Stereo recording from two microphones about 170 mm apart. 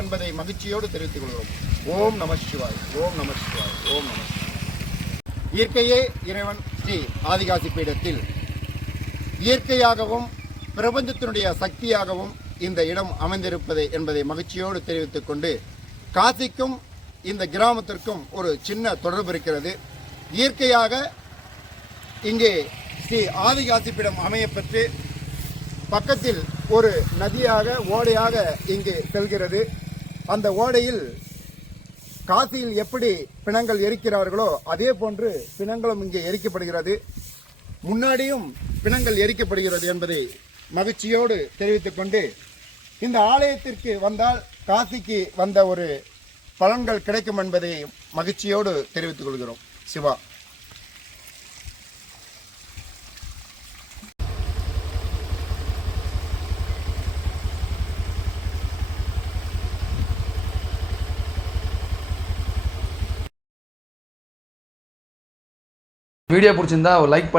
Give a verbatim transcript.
என்பதை மகிழ்ச்சியோடு தெரிவித்துக் கொள்கிறோம். ஓம் நம சிவாய், ஓம் நம சிவாய், ஓம் நம சிவாய். இயற்கையே இறைவன் ஸ்ரீ ஆதிகாசி பீடத்தில் இயற்கையாகவும் பிரபஞ்சத்தினுடைய சக்தியாகவும் இந்த இடம் அமைந்திருப்பது என்பதை மகிழ்ச்சியோடு தெரிவித்துக் கொண்டு, காசிக்கும் இந்த கிராமத்திற்கும் ஒரு சின்ன தொடர்பு இருக்கிறது. இயற்கையாக இங்கே ஸ்ரீ ஆதிகாசி பீடம் அமையப்பெற்று பக்கத்தில் ஒரு நதியாக ஓடையாக இங்கே செல்கிறது. அந்த ஓடையில் காசியில் எப்படி பிணங்கள் எரிக்கிறார்களோ அதே போன்று பிணங்களும் இங்கே எரிக்கப்படுகிறது. முன்னாடியும் பிணங்கள் எரிக்கப்படுகிறது என்பதை மகிழ்ச்சியோடு தெரிவித்துக் கொண்டு, இந்த ஆலயத்திற்கு வந்தால் காசிக்கு வந்த ஒரு பலன்கள் கிடைக்கும் என்பதை மகிழ்ச்சியோடு தெரிவித்துக் கொள்கிறோம். சிவா. வீடியோ பிடிச்சிருந்தா ஒரு லைக் பண்ணி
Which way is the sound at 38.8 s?
25° right (ahead or behind).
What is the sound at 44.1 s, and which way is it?
Speech, 50° right (ahead or behind).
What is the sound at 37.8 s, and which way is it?
Speech, 60° right (ahead or behind).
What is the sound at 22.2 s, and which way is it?
Speech, centre (ahead or behind).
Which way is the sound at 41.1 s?
65° right (ahead or behind).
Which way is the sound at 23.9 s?
55° left (ahead or behind).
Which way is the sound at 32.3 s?
15° right (ahead or behind).